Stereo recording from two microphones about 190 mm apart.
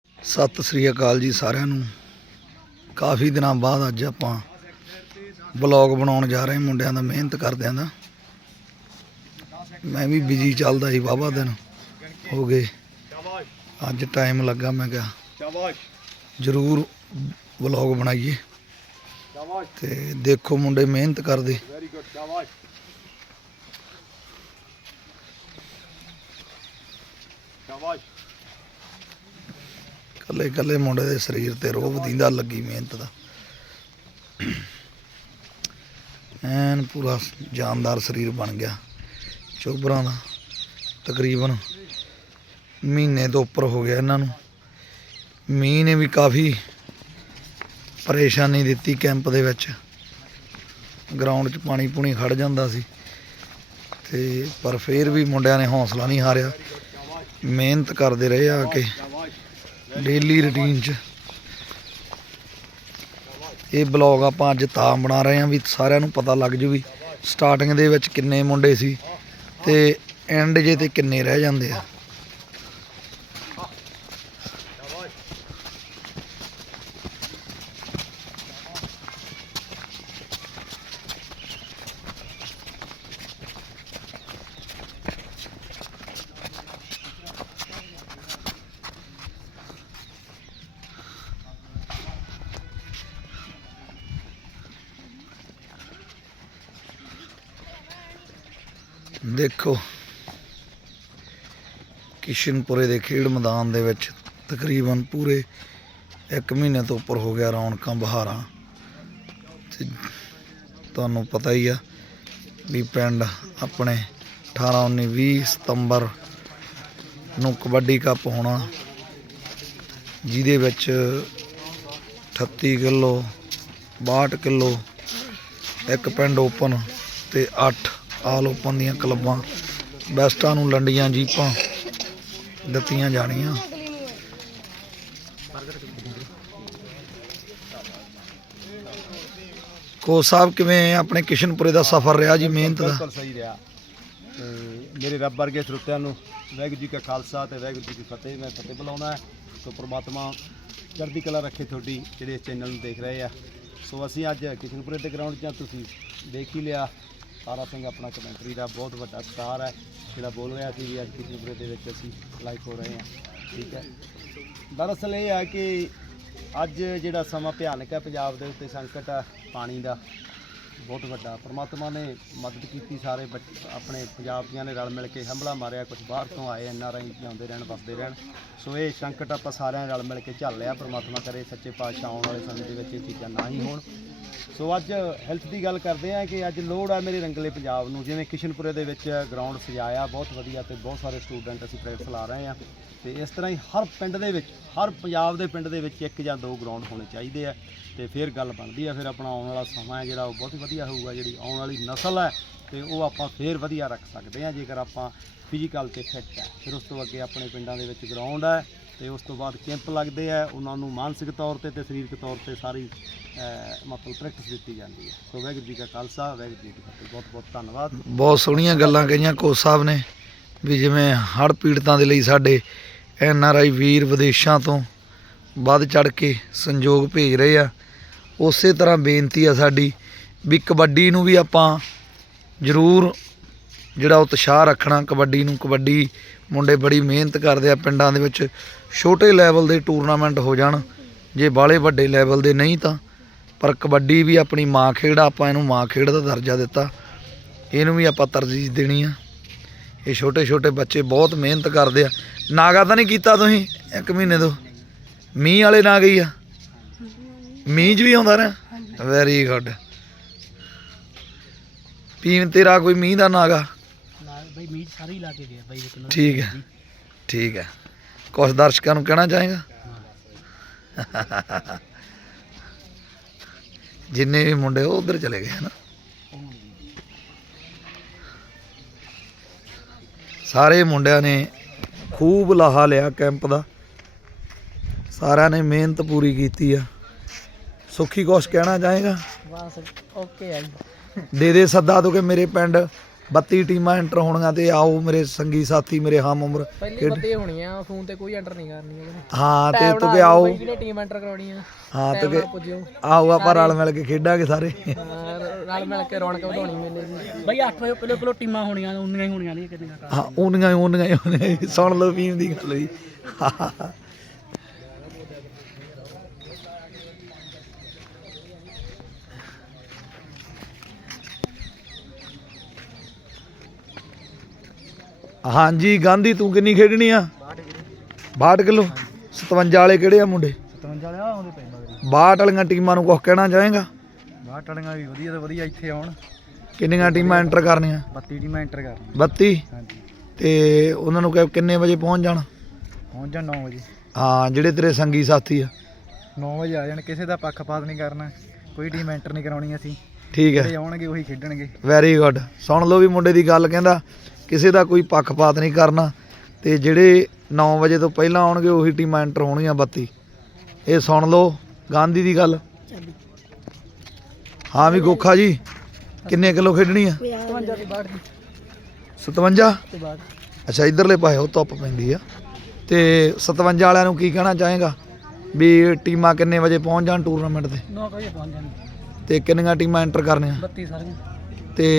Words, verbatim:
ਸਤਿ ਸ੍ਰੀ ਅਕਾਲ ਜੀ ਸਾਰਿਆਂ ਨੂੰ। ਕਾਫੀ ਦਿਨਾਂ ਬਾਅਦ ਅੱਜ ਆਪਾਂ ਬਲੌਗ ਬਣਾਉਣ ਜਾ ਰਹੇ ਮੁੰਡਿਆਂ ਦਾ, ਮਿਹਨਤ ਕਰਦਿਆਂ ਦਾ। ਮੈਂ ਵੀ ਬਿਜੀ ਚੱਲਦਾ ਸੀ, ਵਾਹਵਾ ਦਿਨ ਹੋ ਗਏ, ਅੱਜ ਟਾਈਮ ਲੱਗਾ। ਮੈਂ ਕਿਹਾ ਜ਼ਰੂਰ ਬਲੌਗ ਬਣਾਈਏ ਤੇ ਦੇਖੋ ਮੁੰਡੇ ਮਿਹਨਤ ਕਰਦੇ। ਕੱਲੇ ਕੱਲੇ ਮੁੰਡੇ ਦੇ ਸਰੀਰ ਤੇ ਰੋਹ ਦੀਂਦਾ ਲੱਗੀ ਮਿਹਨਤ ਦਾ। ਐਨ ਪੂਰਾ ਜਾਨਦਾਰ ਸਰੀਰ ਬਣ ਗਿਆ ਚੋਬਰਾਂ ਦਾ। ਤਕਰੀਬਨ ਮਹੀਨੇ ਤੋਂ ਉੱਪਰ ਹੋ ਗਿਆ ਇਹਨਾਂ ਨੂੰ। ਮੀਂਹ ਨੇ ਵੀ ਕਾਫੀ ਪਰੇਸ਼ਾਨੀ ਦਿੱਤੀ ਕੈਂਪ ਦੇ ਵਿੱਚ। ਗਰਾਊਂਡ 'ਚ ਪਾਣੀ ਪੂਣੀ ਖੜ ਜਾਂਦਾ ਸੀ ਤੇ ਪਰ ਫਿਰ ਵੀ ਮੁੰਡਿਆਂ ਨੇ ਹੌਸਲਾ ਨਹੀਂ ਹਾਰਿਆ, ਮਿਹਨਤ ਕਰਦੇ ਰਹੇ ਆ ਕੇ ਡੇਲੀ ਰੂਟੀਨ 'ਚ। ਇਹ ਬਲੌਗ ਆਪਾਂ ਅੱਜ ਤਾਂ ਬਣਾ ਰਹੇ ਹਾਂ ਵੀ ਸਾਰਿਆਂ ਨੂੰ ਪਤਾ ਲੱਗ ਜੂ ਵੀ ਸਟਾਰਟਿੰਗ ਦੇ ਵਿੱਚ ਕਿੰਨੇ ਮੁੰਡੇ ਸੀ ਤੇ ਐਂਡ ਜੇ ਤੇ ਕਿੰਨੇ ਰਹਿ ਜਾਂਦੇ ਆ। ਦੇਖੋ ਕਿਸ਼ਨਪੁਰੇ ਦੇ ਖੇਡ ਮੈਦਾਨ ਦੇ ਵਿੱਚ ਤਕਰੀਬਨ ਪੂਰੇ ਇੱਕ ਮਹੀਨੇ ਤੋਂ ਉੱਪਰ ਹੋ ਗਿਆ ਰੌਣਕਾਂ ਬਹਾਰਾਂ। ਤੇ ਤੁਹਾਨੂੰ ਪਤਾ ਹੀ ਆ ਵੀ ਪਿੰਡ ਆਪਣੇ ਅਠਾਰਾਂ ਉੱਨੀ ਵੀਹ ਸਤੰਬਰ ਨੂੰ ਕਬੱਡੀ ਕੱਪ ਹੋਣਾ, ਜਿਹਦੇ ਵਿੱਚ ਅਠੱਤੀ ਕਿਲੋ ਬਾਹਠ ਕਿਲੋ ਇੱਕ ਪਿੰਡ ਓਪਨ ਤੇ ਅੱਠ ਆਲ ਓਪਨ ਦੀਆਂ ਕਲੱਬਾਂ ਬੈਸਟਾਂ ਨੂੰ ਲੰਡੀਆਂ ਜੀਪਾਂ ਦਿੱਤੀਆਂ ਜਾਣੀਆਂ। ਕੋਚ ਸਾਹਿਬ ਕਿਵੇਂ ਆਪਣੇ ਕਿਸ਼ਨਪੁਰੇ ਦਾ ਸਫ਼ਰ ਰਿਹਾ ਜੀ ਮਿਹਨਤ ਦਾ? ਸਹੀ ਰਿਹਾ। ਮੇਰੇ ਰੱਬ ਵਰਗੇ ਸਰੋਤਿਆਂ ਨੂੰ ਵਾਹਿਗੁਰੂ ਜੀ ਕਾ ਖਾਲਸਾ ਤੇ ਵਾਹਿਗੁਰੂ ਜੀ ਕੀ ਫਤਿਹ। ਮੈਂ ਫਤਿਹ ਬੁਲਾਉਣਾ ਸੋ ਪ੍ਰਮਾਤਮਾ ਚੜ੍ਹਦੀ ਕਲਾ ਰੱਖੇ ਤੁਹਾਡੀ ਜਿਹੜੇ ਇਸ ਚੈਨਲ ਨੂੰ ਦੇਖ ਰਹੇ ਆ। ਸੋ ਅਸੀਂ ਅੱਜ ਕਿਸ਼ਨਪੁਰੇ ਦੇ ਗਰਾਊਂਡ 'ਚ ਤੁਸੀਂ ਦੇਖ ਹੀ ਲਿਆ। ਤਾਰਾ ਸਿੰਘ ਆਪਣਾ ਕਮੈਂਟਰੀ ਦਾ ਬਹੁਤ ਵੱਡਾ ਸਟਾਰ ਹੈ ਜਿਹੜਾ ਬੋਲ ਰਿਹਾ ਸੀ ਵੀ ਅੱਜ ਕਿਸ਼ਨਪੁਰੇ ਦੇ ਵਿੱਚ ਅਸੀਂ ਲਾਈਵ ਹੋ ਰਹੇ ਹਾਂ। ਠੀਕ ਹੈ, ਦਰਅਸਲ ਇਹ ਹੈ ਕਿ ਅੱਜ ਜਿਹੜਾ ਸਮਾਂ ਭਿਆਨਕ ਹੈ ਪੰਜਾਬ ਦੇ ਉੱਤੇ, ਸੰਕਟ ਆ ਪਾਣੀ ਦਾ ਬਹੁਤ ਵੱਡਾ। ਪਰਮਾਤਮਾ ਨੇ ਮਦਦ ਕੀਤੀ, ਸਾਰੇ ਆਪਣੇ ਪੰਜਾਬੀਆਂ ਨੇ ਰਲ ਮਿਲ ਕੇ ਹੰਭਲਾ ਮਾਰਿਆ। ਕੁਝ ਬਾਹਰ ਤੋਂ ਆਏ ਐਨ ਆਰ ਆਈ ਆਉਂਦੇ ਰਹਿਣ ਵਸਦੇ ਰਹਿਣ। ਸੋ ਇਹ ਸੰਕਟ ਆਪਾਂ ਸਾਰਿਆਂ ਨੇ ਰਲ ਮਿਲ ਕੇ ਝੱਲ ਲਿਆ। ਪਰਮਾਤਮਾ ਕਰੇ ਸੱਚੇ ਪਾਤਸ਼ਾਹ ਆਉਣ ਵਾਲੇ ਸਮੇਂ ਦੇ ਵਿੱਚ ਇਹ ਚੀਜ਼ਾਂ ਨਾ ਹੀ ਹੋਣ। ਸੋ ਅੱਜ ਹੈਲਥ ਦੀ ਗੱਲ ਕਰਦੇ ਹਾਂ ਕਿ ਅੱਜ ਲੋੜ ਹੈ ਮੇਰੇ ਰੰਗਲੇ ਪੰਜਾਬ ਨੂੰ। ਜਿਵੇਂ ਕਿਸ਼ਨਪੁਰੇ ਦੇ ਵਿੱਚ ਗਰਾਊਂਡ ਸਜਾਇਆ ਬਹੁਤ ਵਧੀਆ ਤੇ ਬਹੁਤ ਸਾਰੇ ਸਟੂਡੈਂਟ ਅਸੀਂ ਪ੍ਰੈਕਟਿਸ ਲਾ ਰਹੇ ਹਾਂ। ਤੇ ਇਸ ਤਰ੍ਹਾਂ ਹੀ ਹਰ ਪਿੰਡ ਦੇ ਵਿੱਚ ਹਰ ਪੰਜਾਬ ਦੇ ਪਿੰਡ ਦੇ ਵਿੱਚ ਇੱਕ ਜਾਂ ਦੋ ਗਰਾਊਂਡ ਹੋਣੇ ਚਾਹੀਦੇ ਆ ਤੇ ਫਿਰ ਗੱਲ ਬਣਦੀ ਆ। ਫਿਰ ਆਪਣਾ ਆਉਣ ਵਾਲਾ ਸਮਾਂ ਜਿਹੜਾ ਉਹ ਬਹੁਤ ਵਧੀਆ ਹੋਊਗਾ। ਜਿਹੜੀ ਆਉਣ ਵਾਲੀ ਨਸਲ ਹੈ ਤੇ ਉਹ ਆਪਾਂ ਫਿਰ ਵਧੀਆ ਰੱਖ ਸਕਦੇ ਹਾਂ ਜੇਕਰ ਆਪਾਂ ਫਿਜ਼ੀਕਲ ਤੇ ਫਿੱਟ ਹੈ। ਫਿਰ ਉਸ ਤੋਂ ਅੱਗੇ ਆਪਣੇ ਪਿੰਡਾਂ ਦੇ ਵਿੱਚ ਗਰਾਊਂਡ ਹੈ ਤੇ ਉਸ ਤੋਂ ਬਾਅਦ ਕੈਂਪ ਲੱਗਦੇ ਆ, ਉਹਨਾਂ ਨੂੰ ਮਾਨਸਿਕ ਤੌਰ ਤੇ ਤੇ ਸਰੀਰਕ ਤੌਰ ਤੇ ਸਾਰੀ ਮਤਲਬ ਪ੍ਰੈਕਟਿਸ ਦਿੱਤੀ ਜਾਂਦੀ ਹੈ। ਸੋ ਵਾਹਿਗੁਰੂ ਜੀ ਕਾ ਖਾਲਸਾ, ਵਾਹਿਗੁਰੂ ਜੀ ਕੀ ਫਤਿਹ। ਬਹੁਤ ਬਹੁਤ ਧੰਨਵਾਦ। ਬਹੁਤ ਸੋਹਣੀਆਂ ਗੱਲਾਂ ਕਹੀਆਂ ਕੋਚ ਸਾਹਿਬ ਨੇ ਵੀ ਜਿਵੇਂ ਹੜ੍ਹ ਪੀੜਤਾਂ ਦੇ ਲਈ ਸਾਡੇ ਐਨ ਆਰ ਆਈ ਵੀਰ ਵਿਦੇਸ਼ਾਂ ਤੋਂ ਵੱਧ ਚੜ੍ਹ ਕੇ ਸੰਯੋਗ ਭੇਜ ਰਹੇ ਆ। ਉਸੇ ਤਰ੍ਹਾਂ ਬੇਨਤੀ ਆ ਸਾਡੀ ਵੀ ਕਬੱਡੀ ਨੂੰ ਵੀ ਆਪਾਂ ਜ਼ਰੂਰ ਜਿਹੜਾ ਉਤਸ਼ਾਹ ਰੱਖਣਾ। ਕਬੱਡੀ ਨੂੰ ਕਬੱਡੀ ਮੁੰਡੇ ਬੜੀ ਮਿਹਨਤ ਕਰਦੇ ਆ। ਪਿੰਡਾਂ ਦੇ ਵਿੱਚ ਛੋਟੇ ਲੈਵਲ ਦੇ ਟੂਰਨਾਮੈਂਟ ਹੋ ਜਾਣ, ਜੇ ਬਾਹਲੇ ਵੱਡੇ ਲੈਵਲ ਦੇ ਨਹੀਂ ਤਾਂ, ਪਰ ਕਬੱਡੀ ਵੀ ਆਪਣੀ ਮਾਂ ਖੇਡ ਆ। ਆਪਾਂ ਇਹਨੂੰ ਮਾਂ ਖੇਡ ਦਾ ਦਰਜਾ ਦਿੱਤਾ, ਇਹਨੂੰ ਵੀ ਆਪਾਂ ਤਰਜੀਹ ਦੇਣੀ ਆ। ਇਹ ਛੋਟੇ ਛੋਟੇ ਬੱਚੇ ਬਹੁਤ ਮਿਹਨਤ ਕਰਦੇ ਆ। ਨਾਗਾ ਤਾਂ ਨਹੀਂ ਕੀਤਾ ਤੁਸੀਂ ਇੱਕ ਮਹੀਨੇ ਤੋਂ? ਮੀਂਹ ਵਾਲੇ ਨਾਗ ਹੀ ਆ? ਮੀਂਹ 'ਚ ਵੀ ਆਉਂਦਾ ਨਾ? Very good. ਪੀਣ ਤੇਰਾ ਕੋਈ ਮੀਂਹ ਦਾ ਨਾਗਾ? ਠੀਕ ਹੈ ਠੀਕ ਹੈ। ਕੁਛ ਦਰਸ਼ਕਾਂ ਨੂੰ ਕਹਿਣਾ ਚਾਹੇਗਾ? ਜਿੰਨੇ ਵੀ ਮੁੰਡੇ ਉਹ ਉੱਧਰ ਚਲੇ ਗਏ ਨਾ, ਸਾਰੇ ਮੁੰਡਿਆਂ ਨੇ ਖੂਬ ਲਾਹਾ ਲਿਆ ਕੈਂਪ ਦਾ, ਸਾਰਿਆਂ ਨੇ ਮਿਹਨਤ ਪੂਰੀ ਕੀਤੀ ਆ। ਸੁੱਖੀ ਕੁਛ ਕਹਿਣਾ ਚਾਹੇਗਾ? ਬਸ ਓਕੇ ਆ। ਦੇ ਦੇ ਸੱਦਾ ਤੋਂ ਕਿ ਮੇਰੇ ਪਿੰਡ ਬੱਤੀ ਟੀਮਾਂ ਐਂਟਰ ਹੋਣੀਆਂ ਤੇ ਆਓ ਮੇਰੇ ਸੰਗੀ ਸਾਥੀ, ਮੇਰੇ ਹਮ ਉਮਰ ਹੋਣੀਆਂ। ਫੋਨ ਤੇ ਕੋਈ ਐਂਟਰ ਨਹੀਂ ਕਰਨੀ। ਹਾਂ ਤੇ ਤੂੰ ਕਿ ਆਓ ਟੀਮ ਐਂਟਰ ਕਰਾਉਣੀ ਆ। ਹਾਂ ਤੇ ਕਿ ਆਓ ਆਪਾਂ ਰਲ ਮਿਲ ਕੇ ਖੇਡਾਂਗੇ ਸਾਰੇ, ਰਲ ਮਿਲ ਕੇ ਰੌਣਕ ਵਧਾਉਣੀ ਮੇਲੇ ਦੀ। ਬਈ ਅੱਠ ਵਜੇ ਪਹਿਲੇ ਪਹਿਲੇ ਟੀਮਾਂ ਹੋਣੀਆਂ, ਉਨੀਆਂ ਹੀ ਹੋਣੀਆਂ ਨਹੀਂ ਕਿਤੇ। ਹਾਂ ਉਨੀਆਂ ਹੀ ਉਨੀਆਂ ਹੀ ਹੋਣੀਆਂ। ਸੁਣ ਲਓ ਪੀਣ ਦੀ ਗੱਲ ਵੀ। ਹਾਂਜੀ ਗਾਂਧੀ ਤੂੰ ਕਿੰਨੀ ਖੇਡਣੀ ਆ? ਬਾਹਠ ਕਿਲੋ। ਸਤਵੰਜਾ ਵਾਲੇ ਕਿਹੜੇ ਆ ਮੁੰਡੇ? ਬਾਹਠ ਵਾਲੀਆਂ ਟੀਮਾਂ ਨੂੰ ਕੁਛ ਕਹਿਣਾ ਚਾਹੇਗਾ? ਬਾਹਠ ਵਾਲੀਆਂ ਵੀ ਵਧੀਆ ਤੋਂ ਵਧੀਆ ਇੱਥੇ ਆਉਣ। ਕਿੰਨੀਆਂ ਟੀਮਾਂ ਐਂਟਰ ਕਰਨੀਆਂ? ਬੱਤੀ ਟੀਮਾਂ ਐਂਟਰ ਕਰਨੀਆਂ। ਬੱਤੀ? ਹਾਂਜੀ। ਤੇ ਉਹਨਾਂ ਨੂੰ ਕਿੰਨੇ ਵਜੇ ਪਹੁੰਚ ਜਾਣ? ਪਹੁੰਚ ਜਾਣ ਨੌ ਵਜੇ। ਹਾਂ ਜਿਹੜੇ ਤੇਰੇ ਸੰਗੀ ਸਾਥੀ ਆ ਨੌ ਵਜੇ ਆ ਜਾਣ। ਕਿਸੇ ਦਾ ਪੱਖਪਾਤ ਨਹੀਂ ਕਰਨਾ, ਕੋਈ ਟੀਮ ਐਂਟਰ ਨਹੀਂ ਕਰਾਉਣੀ ਅਸੀਂ। ਠੀਕ ਹੈ। ਆਉਣਗੇ ਉਹੀ ਖੇਡਣਗੇ। Very good. ਸੁਣ ਲਓ ਵੀ ਮੁੰਡੇ ਦੀ ਗੱਲ, ਕਹਿੰਦਾ ਕਿਸੇ ਦਾ ਕੋਈ ਪੱਖਪਾਤ ਨਹੀਂ ਕਰਨਾ ਤੇ ਜਿਹੜੇ ਨੌ ਵਜੇ ਤੋਂ ਪਹਿਲਾਂ ਆਉਣਗੇ ਉਹੀ ਟੀਮਾਂ ਐਂਟਰ ਹੋਣਗੀਆਂ ਬੱਤੀ। ਇਹ ਸੁਣ ਲਓ ਗਾਂਧੀ ਦੀ ਗੱਲ। ਹਾਂ ਵੀ ਗੋਖਾ ਜੀ ਕਿੰਨੇ ਕਿਲੋ ਖੇਡਣੀ ਆ? ਸਤਵੰਜਾ। ਅੱਛਾ ਇੱਧਰਲੇ ਪਾਸੇ ਉਹ ਧੁੱਪ ਪੈਂਦੀ ਆ। ਤੇ ਸਤਵੰਜਾ ਵਾਲਿਆਂ ਨੂੰ ਕੀ ਕਹਿਣਾ ਚਾਹੇਗਾ ਵੀ ਟੀਮਾਂ ਕਿੰਨੇ ਵਜੇ ਪਹੁੰਚ ਜਾਣ ਟੂਰਨਾਮੈਂਟ ਤੇ? ਨੌ ਵਜੇ ਪਹੁੰਚ ਜਾਣ। ਤੇ ਕਿੰਨੀਆਂ ਟੀਮਾਂ ਐਂਟਰ ਕਰਨੀਆਂ? ਬੱਤੀ ਸਾਰੀਆਂ।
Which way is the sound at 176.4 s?
20° left (ahead or behind).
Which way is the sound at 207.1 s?
15° left (ahead or behind).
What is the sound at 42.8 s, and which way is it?
Speech, 5° right (ahead or behind).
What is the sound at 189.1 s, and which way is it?
Speech, 10° left (ahead or behind).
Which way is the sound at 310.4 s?
Centre (ahead or behind).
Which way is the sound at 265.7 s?
30° left (ahead or behind).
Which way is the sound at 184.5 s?
25° left (ahead or behind).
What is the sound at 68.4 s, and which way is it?
Speech, 5° right (ahead or behind).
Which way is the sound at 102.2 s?
Centre (ahead or behind).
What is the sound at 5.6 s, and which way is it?
Speech, 5° left (ahead or behind).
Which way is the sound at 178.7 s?
20° left (ahead or behind).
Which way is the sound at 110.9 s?
Centre (ahead or behind).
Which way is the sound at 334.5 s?
Centre (ahead or behind).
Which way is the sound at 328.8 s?
15° right (ahead or behind).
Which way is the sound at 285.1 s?
Centre (ahead or behind).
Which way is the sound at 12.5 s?
Centre (ahead or behind).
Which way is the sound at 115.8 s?
5° right (ahead or behind).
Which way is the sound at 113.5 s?
15° right (ahead or behind).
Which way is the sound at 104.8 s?
5° right (ahead or behind).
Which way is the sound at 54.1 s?
Centre (ahead or behind).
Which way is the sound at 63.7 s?
5° left (ahead or behind).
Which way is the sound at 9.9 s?
Centre (ahead or behind).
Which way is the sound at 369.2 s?
10° left (ahead or behind).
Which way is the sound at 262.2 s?
5° left (ahead or behind).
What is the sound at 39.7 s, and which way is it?
Speech, 10° right (ahead or behind).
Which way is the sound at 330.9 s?
5° right (ahead or behind).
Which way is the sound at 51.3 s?
Centre (ahead or behind).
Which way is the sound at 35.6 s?
Centre (ahead or behind).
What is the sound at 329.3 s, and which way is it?
A man's voice, centre (ahead or behind).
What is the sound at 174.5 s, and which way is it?
Speech, 20° left (ahead or behind).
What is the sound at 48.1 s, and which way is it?
Speech, 5° left (ahead or behind).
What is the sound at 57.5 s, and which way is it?
Speech, centre (ahead or behind).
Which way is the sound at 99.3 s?
5° left (ahead or behind).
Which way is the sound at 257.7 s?
10° left (ahead or behind).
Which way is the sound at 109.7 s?
5° left (ahead or behind).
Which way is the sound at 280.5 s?
5° left (ahead or behind).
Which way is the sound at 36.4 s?
5° right (ahead or behind).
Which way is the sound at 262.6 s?
5° left (ahead or behind).